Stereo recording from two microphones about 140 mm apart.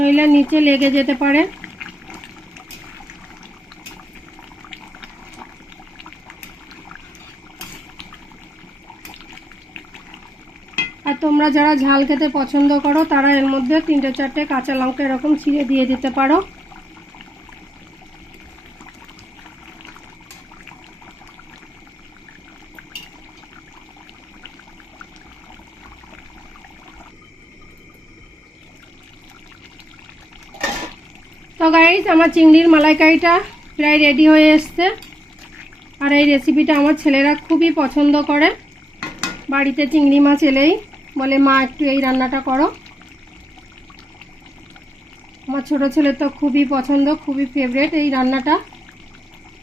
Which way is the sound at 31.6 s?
10° right (ahead or behind).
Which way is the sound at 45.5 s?
25° right (ahead or behind).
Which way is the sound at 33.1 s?
5° right (ahead or behind).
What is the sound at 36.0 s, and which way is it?
Speech, 5° right (ahead or behind).